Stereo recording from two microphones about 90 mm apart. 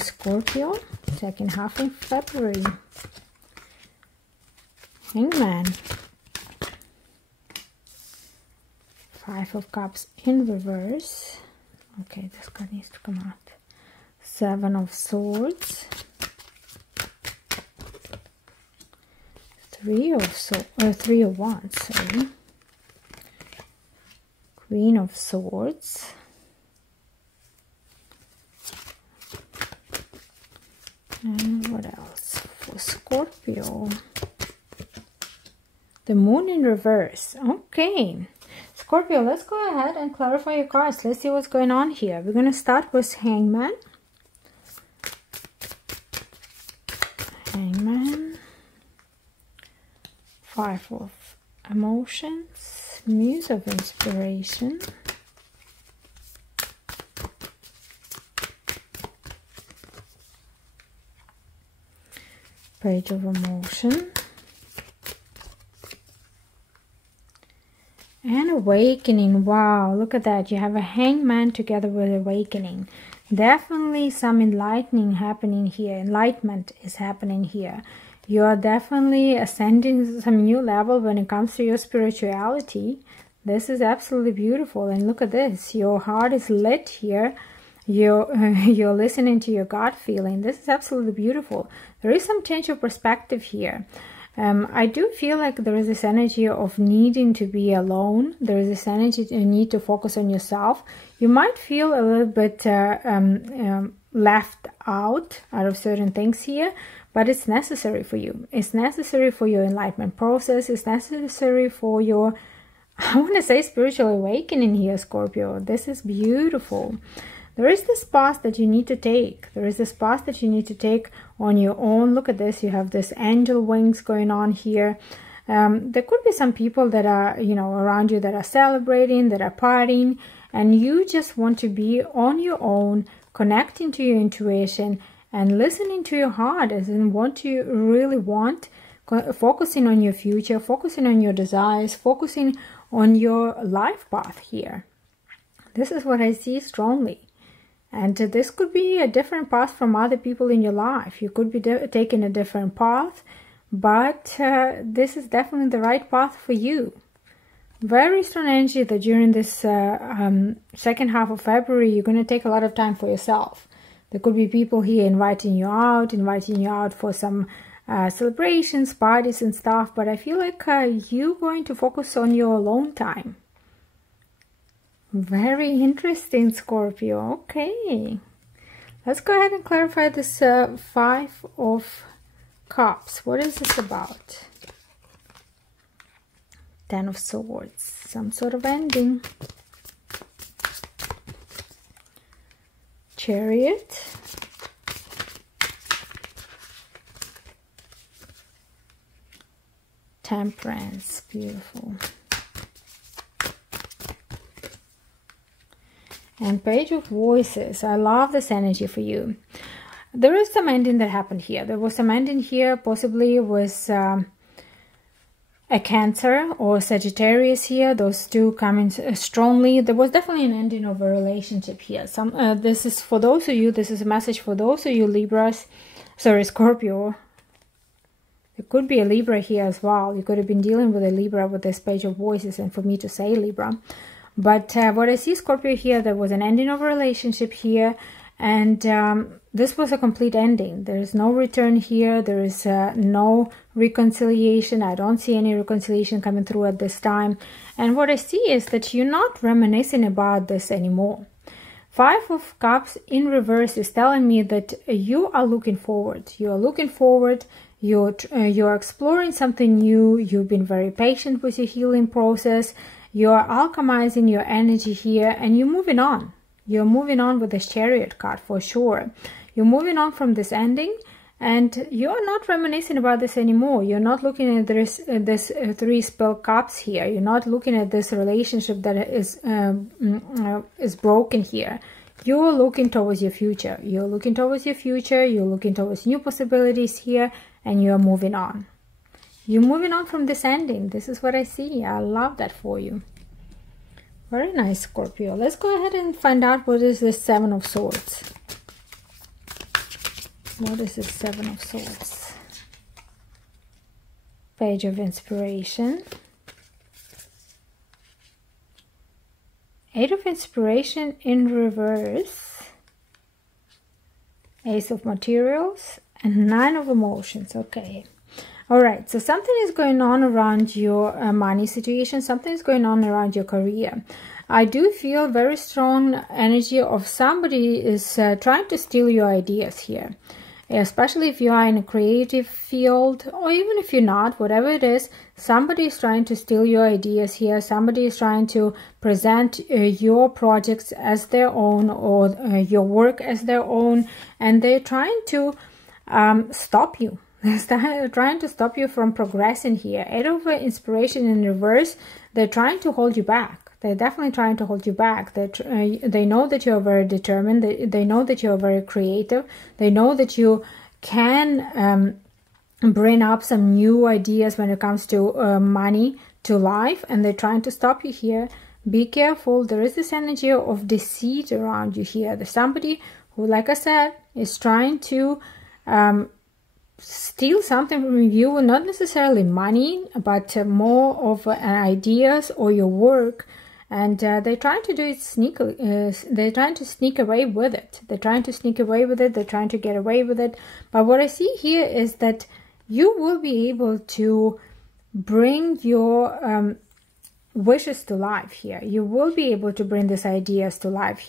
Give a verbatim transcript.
Scorpio, second half in February. Hangman. Five of Cups in reverse. Okay, this card needs to come out. Seven of Swords. Three of so uh, Three of Wands, sorry. Queen of Swords. And what else for Scorpio? The Moon in reverse. Okay. Scorpio, let's go ahead and clarify your cards. Let's see what's going on here. We're going to start with Hangman. Hangman. Five of Emotions. Muse of Inspiration. Page of Emotion. And Awakening. Wow, look at that. You have a Hangman together with Awakening. Definitely some enlightening happening here. Enlightenment is happening here. You are definitely ascending some new level when it comes to your spirituality. This is absolutely beautiful. And look at this. Your heart is lit here. You're, uh, you're listening to your gut feeling. This is absolutely beautiful. There is some change of perspective here. Um, I do feel like there is this energy of needing to be alone. There is this energy to need to focus on yourself. You might feel a little bit uh, um, um, left out out of certain things here, but it's necessary for you. It's necessary for your enlightenment process. It's necessary for your, I want to say, spiritual awakening here, Scorpio. This is beautiful. There is this path that you need to take. There is this path that you need to take on your own. Look at this. You have this angel wings going on here. Um, there could be some people that are, you know, around you that are celebrating, that are partying, and you just want to be on your own, connecting to your intuition and listening to your heart, as in what you really want, focusing on your future, focusing on your desires, focusing on your life path here. This is what I see strongly. And this could be a different path from other people in your life. You could be taking a different path, but uh, this is definitely the right path for you. Very strong energy that during this uh, um, second half of February, you're going to take a lot of time for yourself. There could be people here inviting you out, inviting you out for some uh, celebrations, parties and stuff, but I feel like uh, you're going to focus on your alone time. Very interesting, Scorpio. Okay, let's go ahead and clarify this uh, Five of Cups. What is this about? Ten of Swords. Some sort of ending. Chariot. Temperance. Beautiful. And Page of Voices. I love this energy for you. There is some ending that happened here. There was some ending here, possibly with um, a Cancer or Sagittarius here. Those two coming strongly. There was definitely an ending of a relationship here. Some uh, this is for those of you, this is a message for those of you Libras, sorry, Scorpio. It could be a Libra here as well. You could have been dealing with a Libra with this Page of Voices, and for me to say Libra. But uh, what I see, Scorpio, here, there was an ending of a relationship here. And um, this was a complete ending. There is no return here. There is uh, no reconciliation. I don't see any reconciliation coming through at this time. And what I see is that you're not reminiscing about this anymore. Five of Cups in reverse is telling me that you are looking forward. You are looking forward. You're, uh, you're exploring something new. You've been very patient with your healing process. You're alchemizing your energy here, and you're moving on. You're moving on with this Chariot card for sure. You're moving on from this ending, and you're not reminiscing about this anymore. You're not looking at this, uh, this uh, three spilled cups here. You're not looking at this relationship that is, um, uh, is broken here. You're looking towards your future. You're looking towards your future. You're looking towards new possibilities here, and you're moving on. You're moving on from this ending. This is what I see. I love that for you. Very nice, Scorpio. Let's go ahead and find out what is the Seven of Swords. What is the Seven of Swords? Page of Inspiration. Eight of Inspiration in reverse. Ace of Materials. And Nine of Emotions. Okay. All right, so something is going on around your uh, money situation. Something is going on around your career. I do feel very strong energy of somebody is uh, trying to steal your ideas here. Especially if you are in a creative field, or even if you're not, whatever it is, somebody is trying to steal your ideas here. Somebody is trying to present uh, your projects as their own, or uh, your work as their own. And they're trying to um, stop you. They're trying to stop you from progressing here. Eight of Inspiration in reverse, they're trying to hold you back. They're definitely trying to hold you back. They uh, they know that you're very determined. They, they know that you're very creative. They know that you can um, bring up some new ideas when it comes to uh, money, to life, and they're trying to stop you here. Be careful. There is this energy of deceit around you here. There's somebody who, like I said, is trying to um, steal something from you, not necessarily money, but uh, more of uh, ideas or your work. And uh, they're trying to do it sneakily. Uh, they're trying to sneak away with it. They're trying to sneak away with it. They're trying to get away with it. But what I see here is that you will be able to bring your um, wishes to life here. You will be able to bring these ideas to life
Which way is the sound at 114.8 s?
25° left (ahead or behind).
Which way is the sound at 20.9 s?
45° left (ahead or behind).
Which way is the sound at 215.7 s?
25° left (ahead or behind).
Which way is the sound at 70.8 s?
5° left (ahead or behind).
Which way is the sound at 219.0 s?
Centre (ahead or behind).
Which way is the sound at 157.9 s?
30° left (ahead or behind).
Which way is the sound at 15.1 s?
55° left (ahead or behind).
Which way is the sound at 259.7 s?
25° left (ahead or behind).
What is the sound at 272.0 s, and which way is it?
A woman's voice, 15° left (ahead or behind).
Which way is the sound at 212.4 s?
25° left (ahead or behind).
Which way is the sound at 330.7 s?
40° left (ahead or behind).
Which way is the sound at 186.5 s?
5° left (ahead or behind).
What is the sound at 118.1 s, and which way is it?
A woman's voice, 25° left (ahead or behind).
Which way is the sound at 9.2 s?
45° left (ahead or behind).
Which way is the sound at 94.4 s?
25° left (ahead or behind).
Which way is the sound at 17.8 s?
60° left (ahead or behind).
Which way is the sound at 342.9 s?
Centre (ahead or behind).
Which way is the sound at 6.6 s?
50° left (ahead or behind).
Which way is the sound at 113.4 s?
25° left (ahead or behind).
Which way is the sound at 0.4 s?
35° left (ahead or behind).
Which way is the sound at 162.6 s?
55° left (ahead or behind).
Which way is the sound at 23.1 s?
25° left (ahead or behind).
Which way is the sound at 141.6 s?
55° left (ahead or behind).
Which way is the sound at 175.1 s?
35° left (ahead or behind).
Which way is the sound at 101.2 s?
25° left (ahead or behind).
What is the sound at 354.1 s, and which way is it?
Speech, 35° left (ahead or behind).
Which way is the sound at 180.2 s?
45° left (ahead or behind).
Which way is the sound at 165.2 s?
30° left (ahead or behind).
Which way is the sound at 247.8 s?
10° left (ahead or behind).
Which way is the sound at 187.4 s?
15° left (ahead or behind).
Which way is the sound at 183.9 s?
50° left (ahead or behind).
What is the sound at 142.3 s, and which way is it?
Speech, 35° left (ahead or behind).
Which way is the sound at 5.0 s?
50° left (ahead or behind).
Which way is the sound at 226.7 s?
20° left (ahead or behind).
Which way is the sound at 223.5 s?
Centre (ahead or behind).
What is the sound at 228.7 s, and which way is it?
Speech, 25° left (ahead or behind).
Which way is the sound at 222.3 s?
80° left.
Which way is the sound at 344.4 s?
40° left (ahead or behind).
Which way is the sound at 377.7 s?
35° left (ahead or behind).